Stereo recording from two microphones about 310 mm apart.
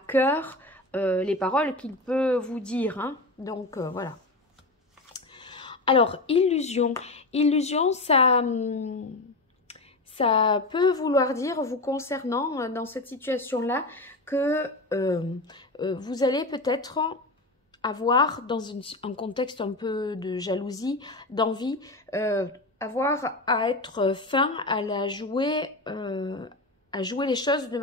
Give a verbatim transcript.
cœur euh, les paroles qu'il peut vous dire. Hein. Donc, euh, voilà. Alors, illusion. Illusion, ça, ça peut vouloir dire, vous concernant dans cette situation-là, que euh, euh, vous allez peut-être avoir, dans une, un contexte un peu de jalousie, d'envie, euh, avoir à être fin à la jouer, euh, à jouer les choses de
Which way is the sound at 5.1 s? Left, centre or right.
Centre.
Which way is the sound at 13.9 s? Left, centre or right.
Centre.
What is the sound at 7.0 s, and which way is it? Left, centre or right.
A woman's voice, centre.